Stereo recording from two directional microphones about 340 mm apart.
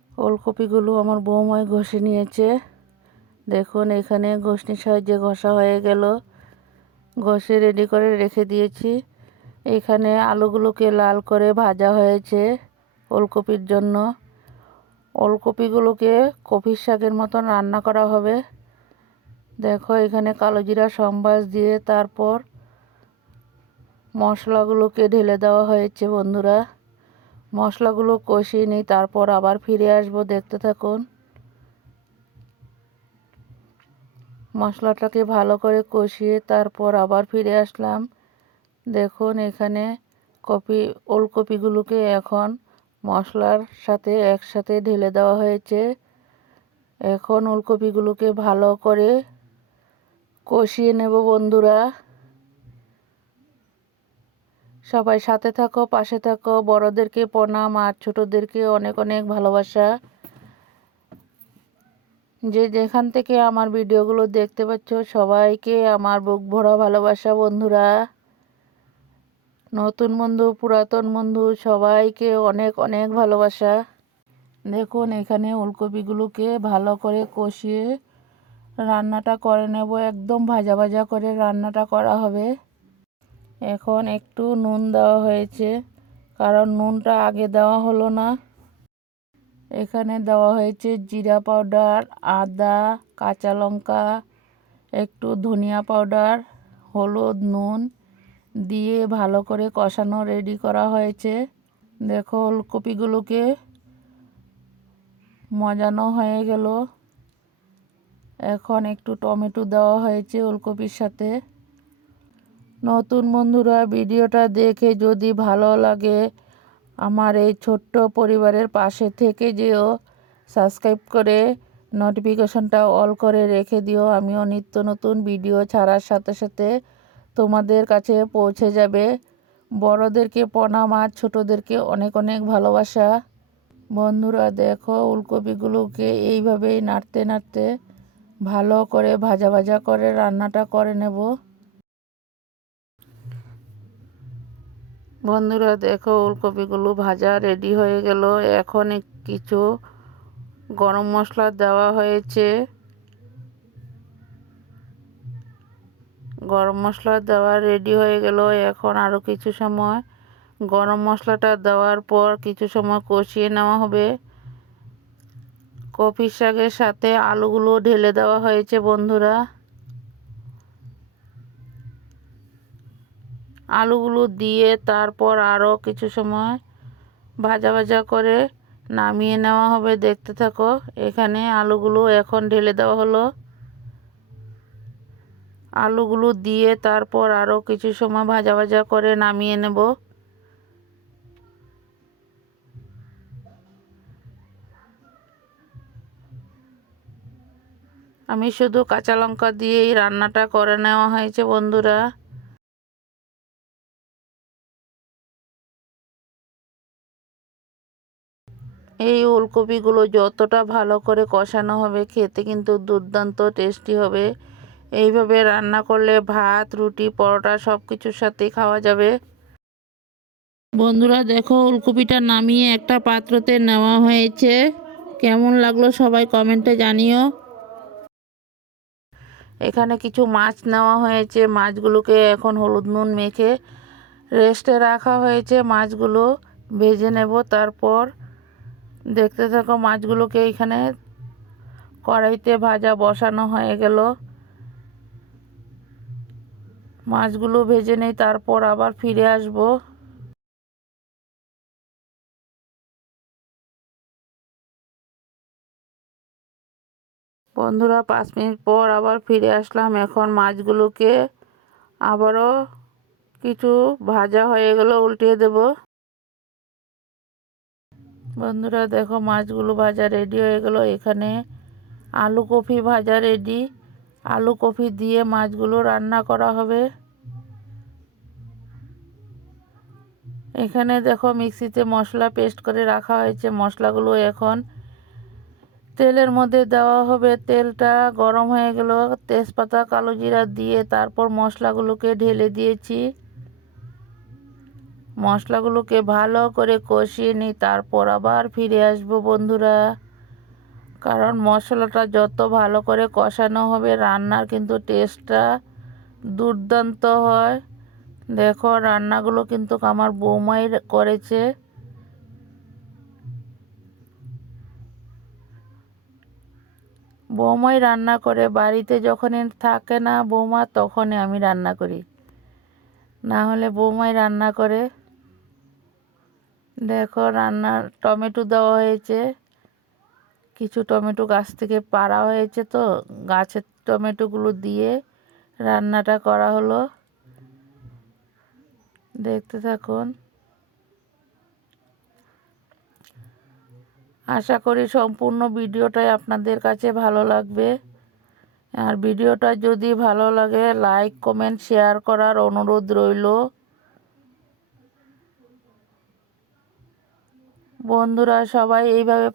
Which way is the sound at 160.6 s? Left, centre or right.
Right.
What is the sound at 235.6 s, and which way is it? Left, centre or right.
Speech, right.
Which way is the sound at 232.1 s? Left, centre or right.
Centre.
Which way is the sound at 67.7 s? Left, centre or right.
Centre.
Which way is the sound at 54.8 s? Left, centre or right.
Centre.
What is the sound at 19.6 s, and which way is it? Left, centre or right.
Speech, centre.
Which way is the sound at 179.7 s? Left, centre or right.
Right.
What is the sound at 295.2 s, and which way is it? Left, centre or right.
Speech, centre.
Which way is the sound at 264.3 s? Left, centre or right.
Centre.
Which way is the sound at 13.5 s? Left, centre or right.
Centre.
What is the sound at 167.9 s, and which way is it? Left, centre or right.
Speech, centre.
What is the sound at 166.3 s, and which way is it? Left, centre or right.
Speech, centre.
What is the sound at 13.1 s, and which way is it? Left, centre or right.
A man's voice, right.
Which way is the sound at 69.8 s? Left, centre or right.
Centre.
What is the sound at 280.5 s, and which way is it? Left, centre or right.
Speech, centre.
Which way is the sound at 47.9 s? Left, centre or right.
Centre.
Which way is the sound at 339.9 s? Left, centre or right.
Right.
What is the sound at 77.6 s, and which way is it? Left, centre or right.
Speech, right.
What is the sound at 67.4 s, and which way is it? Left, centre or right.
Speech, centre.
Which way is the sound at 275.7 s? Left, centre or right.
Centre.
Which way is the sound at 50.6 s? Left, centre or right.
Centre.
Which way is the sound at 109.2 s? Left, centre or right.
Centre.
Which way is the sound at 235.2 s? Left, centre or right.
Centre.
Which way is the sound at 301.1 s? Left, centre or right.
Centre.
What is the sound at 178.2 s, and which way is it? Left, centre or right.
Speech, right.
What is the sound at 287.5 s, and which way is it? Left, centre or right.
Speech, centre.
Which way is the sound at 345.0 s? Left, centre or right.
Right.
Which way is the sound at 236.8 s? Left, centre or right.
Centre.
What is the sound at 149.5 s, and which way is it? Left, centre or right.
Speech, right.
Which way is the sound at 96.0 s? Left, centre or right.
Centre.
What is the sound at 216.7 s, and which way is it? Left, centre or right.
Speech, right.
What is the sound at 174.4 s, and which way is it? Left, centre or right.
Speech, centre.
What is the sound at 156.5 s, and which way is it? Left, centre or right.
Speech, centre.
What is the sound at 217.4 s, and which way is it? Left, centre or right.
Speech, centre.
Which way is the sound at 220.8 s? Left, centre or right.
Right.